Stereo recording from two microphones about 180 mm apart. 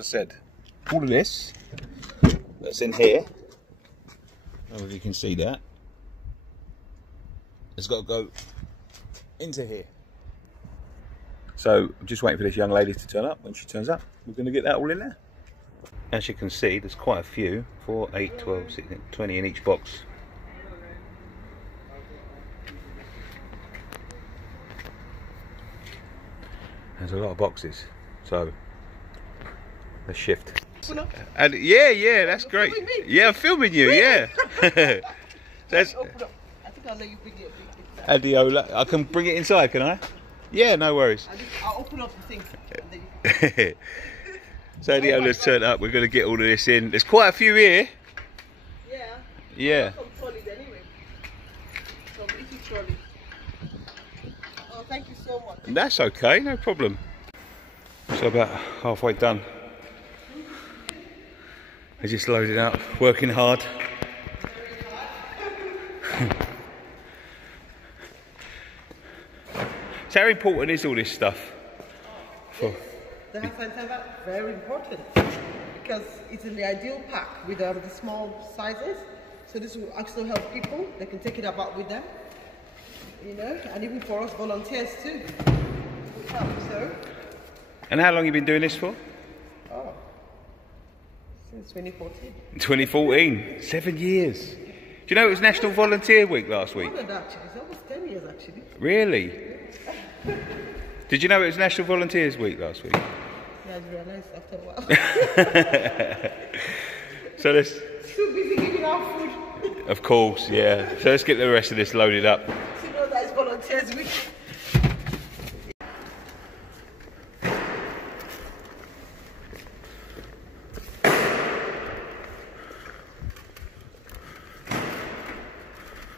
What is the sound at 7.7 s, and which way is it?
Speech, 25° left (ahead or behind).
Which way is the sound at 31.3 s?
5° right (ahead or behind).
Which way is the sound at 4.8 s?
35° left (ahead or behind).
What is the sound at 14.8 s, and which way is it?
Speech, 15° right (ahead or behind).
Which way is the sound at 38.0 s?
25° right (ahead or behind).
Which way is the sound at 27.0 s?
15° right (ahead or behind).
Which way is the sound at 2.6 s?
20° right (ahead or behind).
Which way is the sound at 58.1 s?
Centre (ahead or behind).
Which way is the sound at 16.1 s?
Centre (ahead or behind).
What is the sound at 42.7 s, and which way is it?
Speech, 15° right (ahead or behind).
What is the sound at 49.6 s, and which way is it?
Speech, centre (ahead or behind).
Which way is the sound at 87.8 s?
Centre (ahead or behind).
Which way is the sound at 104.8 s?
Centre (ahead or behind).